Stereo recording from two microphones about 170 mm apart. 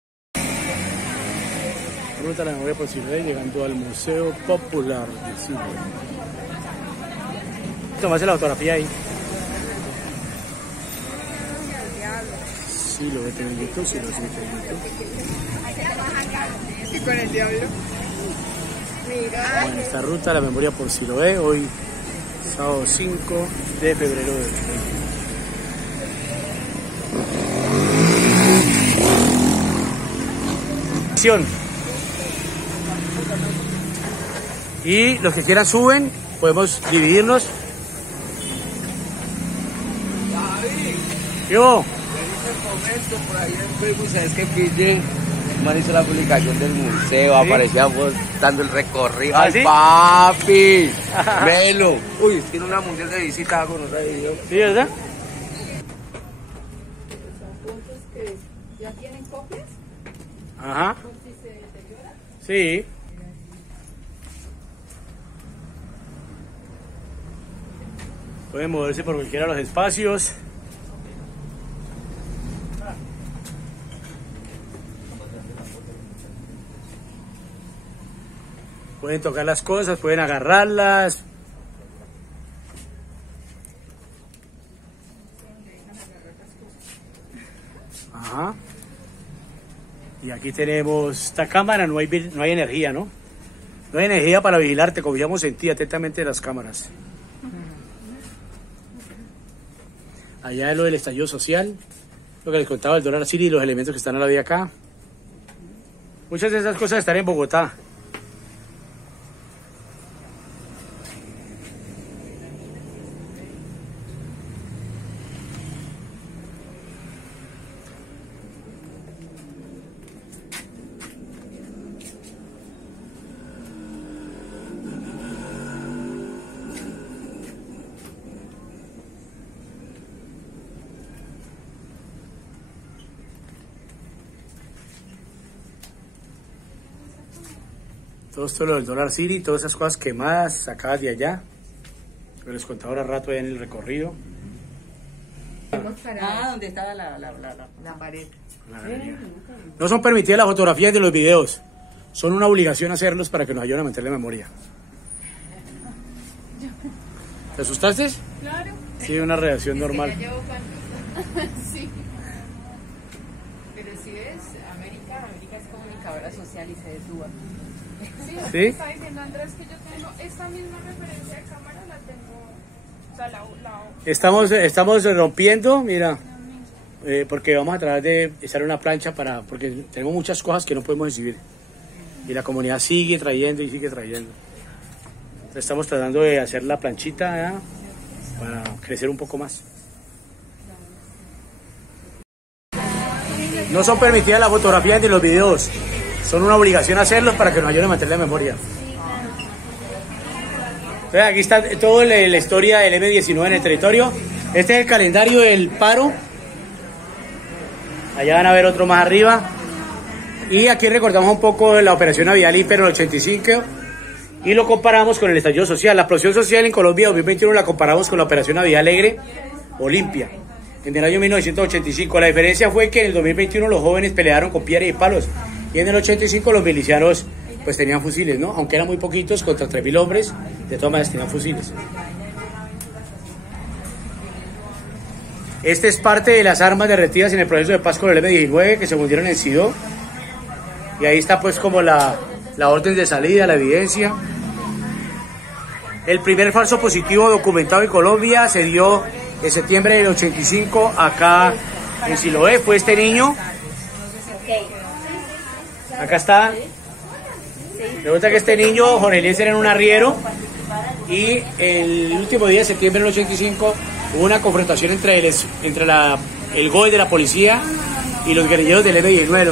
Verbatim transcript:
Pregunta la memoria posible llegando al Museo Popular de Chile. Tomarse la fotografía ahí. Sí, los detallitos, sí, los detallitos. Y con el diablo. Mira. Bueno, esta ruta, la memoria por Siloé, hoy sábado cinco de febrero del veinte. Y los que quieran suben, podemos dividirnos. Yo. Por ahí en Facebook, sabes que pille, man hizo la publicación del museo, ¿sí? Aparecíamos dando el recorrido. ¿Ah, ¡ay, sí? Papi! ¡Velo! Uy, tiene una mundial de visita con otra video. ¿Sí, verdad? Son puntos que ya tienen copias. Ajá. ¿Por si se deteriora? Sí. Pueden moverse por cualquiera de los espacios. Pueden tocar las cosas, pueden agarrarlas. Ajá. Y aquí tenemos esta cámara, no hay, no hay energía, ¿no? No hay energía para vigilarte, confiamos en ti atentamente de las cámaras. Allá es lo del estallido social, lo que les contaba el dólar City y los elementos que están a la vía acá. Muchas de esas cosas están en Bogotá. Todo esto lo del Dollar City, todas esas cosas quemadas, sacadas de allá. Que les contaba ahora rato allá en el recorrido. Ah, donde estaba la, la, la, la, la pared. La no son permitidas las fotografías de los videos. Son una obligación hacerlos para que nos ayuden a mantener la memoria. ¿Te asustaste? Claro. Sí, una reacción normal. Sí. Pero si ves, América, América es comunicadora social y se desúa. Sí, ¿sí? Está diciendo Andrés que yo tengo esta misma referencia de cámara, la tengo, o sea, la, la... Estamos, estamos rompiendo, mira, eh, porque vamos a tratar de echar una plancha para, porque tenemos muchas cosas que no podemos exhibir. Y la comunidad sigue trayendo y sigue trayendo. Entonces estamos tratando de hacer la planchita, ¿eh? Para crecer un poco más. No son permitidas las fotografías ni los videos. Son una obligación hacerlos para que nos ayuden a mantener la memoria. Entonces aquí está toda la, la historia del eme diecinueve en el territorio. Este es el calendario del paro. Allá van a ver otro más arriba. Y aquí recordamos un poco la operación Avial Hiper en el ochenta y cinco. Y lo comparamos con el estallido social. La explosión social en Colombia dos mil veintiuno la comparamos con la operación Navidad Alegre Olimpia en el año mil novecientos ochenta y cinco. La diferencia fue que en el dos mil veintiuno los jóvenes pelearon con piedras y palos. Y en el ochenta y cinco los milicianos pues tenían fusiles, ¿no? Aunque eran muy poquitos, contra tres mil hombres, de todas maneras tenían fusiles. Este es parte de las armas derretidas en el proceso de paz con el eme diecinueve que se fundieron en Sidó. Y ahí está pues como la, la orden de salida, la evidencia. El primer falso positivo documentado en Colombia se dio en septiembre del ochenta y cinco acá en Siloé. Fue este niño. Acá está. Resulta que este niño, Jorge Eliezer, era en un arriero. Y el último día de septiembre del ochenta y cinco hubo una confrontación entre el, entre la, el G O E de la policía y los guerrilleros del eme diecinueve.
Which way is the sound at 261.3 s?
20° right (ahead or behind).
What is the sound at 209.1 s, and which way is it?
Speech, 15° right (ahead or behind).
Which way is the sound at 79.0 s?
15° right (ahead or behind).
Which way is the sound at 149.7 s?
15° right (ahead or behind).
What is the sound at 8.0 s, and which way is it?
Speech, 10° right (ahead or behind).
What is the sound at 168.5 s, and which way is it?
Speech, 15° right (ahead or behind).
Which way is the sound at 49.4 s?
Centre (ahead or behind).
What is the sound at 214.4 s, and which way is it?
A man's voice, centre (ahead or behind).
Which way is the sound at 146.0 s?
65° right (ahead or behind).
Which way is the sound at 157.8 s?
35° right (ahead or behind).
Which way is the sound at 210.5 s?
15° right (ahead or behind).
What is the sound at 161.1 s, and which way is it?
Speech, 15° right (ahead or behind).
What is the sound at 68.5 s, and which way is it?
Speech, centre (ahead or behind).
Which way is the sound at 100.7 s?
35° right (ahead or behind).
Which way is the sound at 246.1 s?
5° right (ahead or behind).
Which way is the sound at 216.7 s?
15° right (ahead or behind).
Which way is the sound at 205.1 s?
40° right (ahead or behind).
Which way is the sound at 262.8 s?
35° right (ahead or behind).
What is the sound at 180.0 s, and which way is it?
Speech, 30° right (ahead or behind).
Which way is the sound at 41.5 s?
15° right (ahead or behind).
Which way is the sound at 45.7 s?
35° right (ahead or behind).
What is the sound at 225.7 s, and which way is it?
Speech, 20° right (ahead or behind).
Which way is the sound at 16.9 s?
65° left (ahead or behind).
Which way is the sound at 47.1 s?
35° right (ahead or behind).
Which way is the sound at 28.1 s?
75° right (ahead or behind).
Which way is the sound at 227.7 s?
15° right (ahead or behind).